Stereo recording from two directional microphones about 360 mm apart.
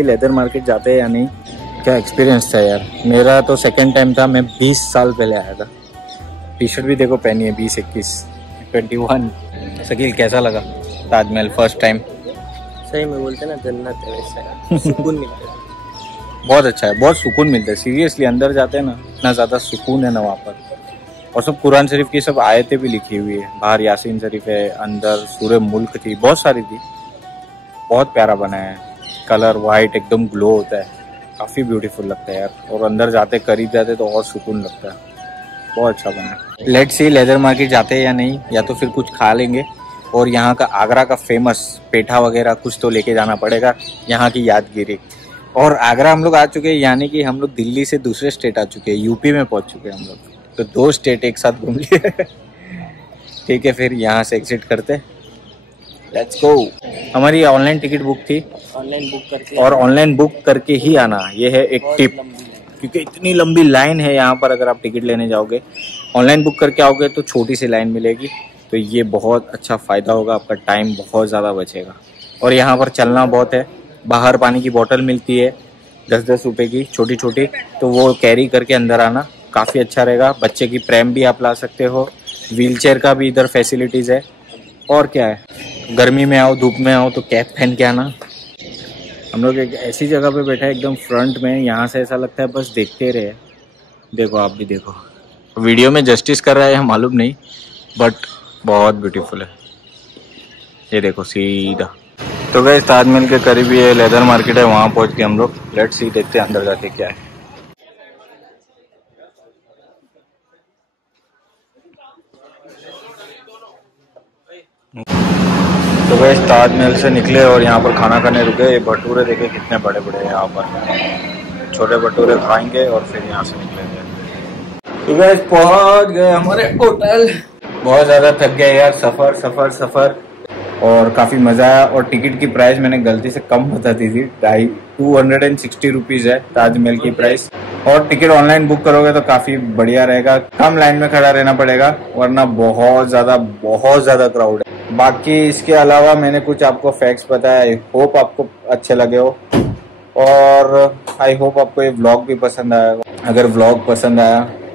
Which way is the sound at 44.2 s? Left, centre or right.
Centre.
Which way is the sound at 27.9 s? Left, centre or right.
Centre.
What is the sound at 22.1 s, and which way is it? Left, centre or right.
Speech, centre.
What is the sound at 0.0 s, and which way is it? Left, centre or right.
Speech, centre.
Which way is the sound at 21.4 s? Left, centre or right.
Centre.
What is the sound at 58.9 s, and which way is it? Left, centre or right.
Speech, centre.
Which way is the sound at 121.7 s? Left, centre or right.
Centre.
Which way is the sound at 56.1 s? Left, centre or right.
Centre.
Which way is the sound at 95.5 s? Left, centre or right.
Centre.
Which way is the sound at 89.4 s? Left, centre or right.
Centre.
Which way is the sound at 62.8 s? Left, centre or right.
Centre.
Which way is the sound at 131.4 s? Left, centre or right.
Centre.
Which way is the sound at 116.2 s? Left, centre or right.
Centre.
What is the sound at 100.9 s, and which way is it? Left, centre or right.
A man's voice, centre.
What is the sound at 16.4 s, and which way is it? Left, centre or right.
Speech, centre.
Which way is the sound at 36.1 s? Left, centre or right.
Centre.